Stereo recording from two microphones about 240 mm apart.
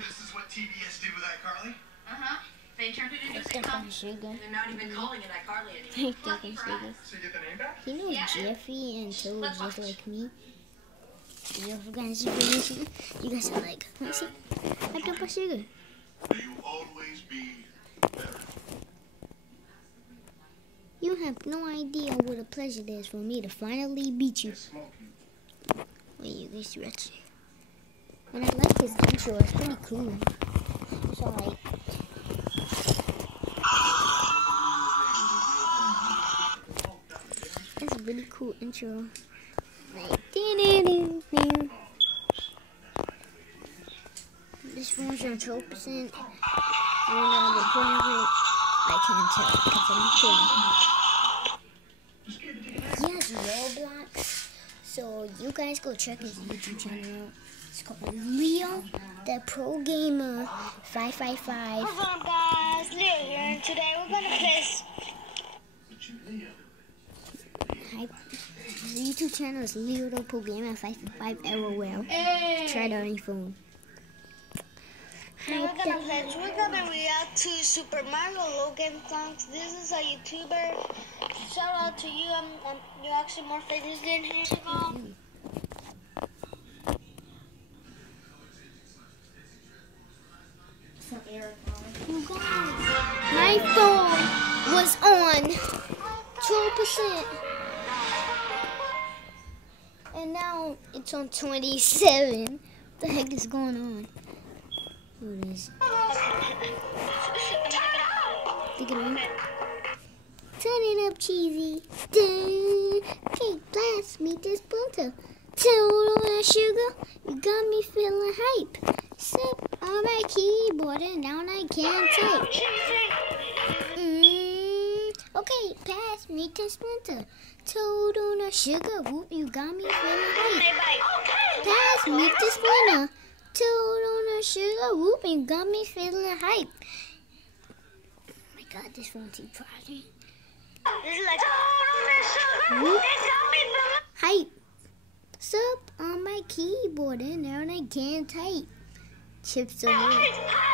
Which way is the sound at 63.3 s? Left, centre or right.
Left.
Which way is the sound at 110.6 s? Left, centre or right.
Centre.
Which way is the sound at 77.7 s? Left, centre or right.
Left.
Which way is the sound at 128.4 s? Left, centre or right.
Right.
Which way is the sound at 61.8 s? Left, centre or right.
Centre.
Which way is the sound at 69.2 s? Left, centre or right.
Centre.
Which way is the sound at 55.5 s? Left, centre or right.
Centre.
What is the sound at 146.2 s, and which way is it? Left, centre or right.
A child's voice, right.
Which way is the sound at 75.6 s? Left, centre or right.
Left.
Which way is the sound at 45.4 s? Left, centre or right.
Centre.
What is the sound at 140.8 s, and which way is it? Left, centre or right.
Speech, left.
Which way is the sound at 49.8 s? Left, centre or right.
Left.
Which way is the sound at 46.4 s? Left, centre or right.
Left.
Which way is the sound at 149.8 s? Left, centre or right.
Left.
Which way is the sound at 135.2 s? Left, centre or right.
Right.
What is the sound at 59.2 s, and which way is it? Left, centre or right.
Child singing, centre.